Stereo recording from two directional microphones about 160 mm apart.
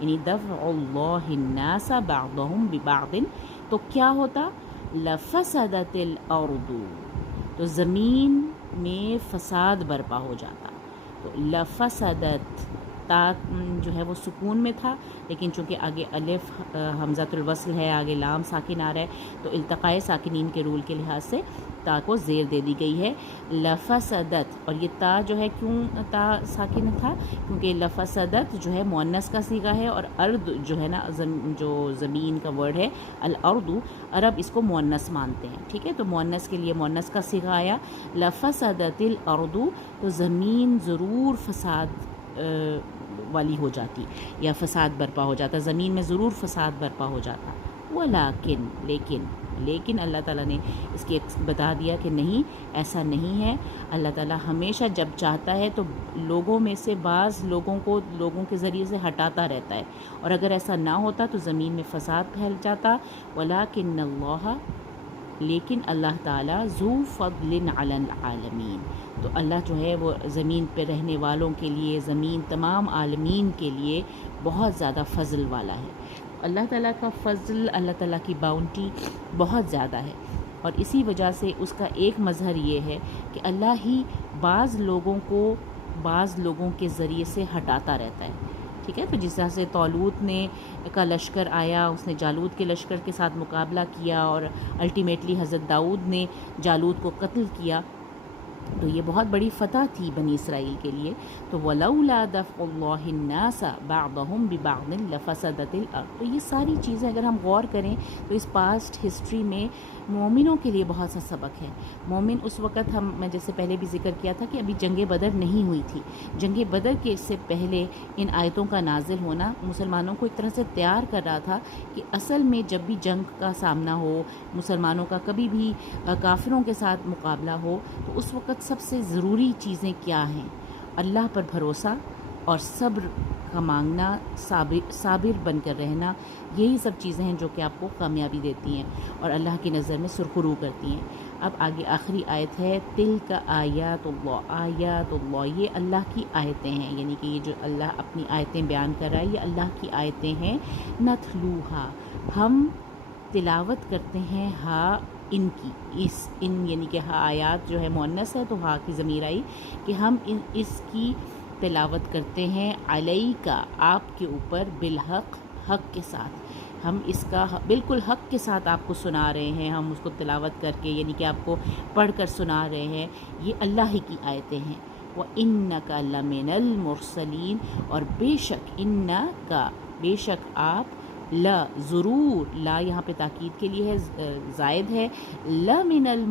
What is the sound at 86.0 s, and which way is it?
Speech, 50° left (ahead or behind).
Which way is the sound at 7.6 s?
45° left (ahead or behind).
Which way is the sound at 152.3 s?
50° left (ahead or behind).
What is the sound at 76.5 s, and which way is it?
A woman's voice, 60° left (ahead or behind).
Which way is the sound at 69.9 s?
45° left (ahead or behind).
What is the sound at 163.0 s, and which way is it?
A woman's voice, 50° left (ahead or behind).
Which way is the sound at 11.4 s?
45° left (ahead or behind).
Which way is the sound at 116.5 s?
50° left (ahead or behind).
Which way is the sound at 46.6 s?
45° left (ahead or behind).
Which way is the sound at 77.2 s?
45° left (ahead or behind).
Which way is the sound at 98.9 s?
50° left (ahead or behind).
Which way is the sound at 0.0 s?
45° left (ahead or behind).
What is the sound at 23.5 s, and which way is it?
Speech, 45° left (ahead or behind).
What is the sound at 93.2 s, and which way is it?
Speech, 40° left (ahead or behind).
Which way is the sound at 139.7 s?
50° left (ahead or behind).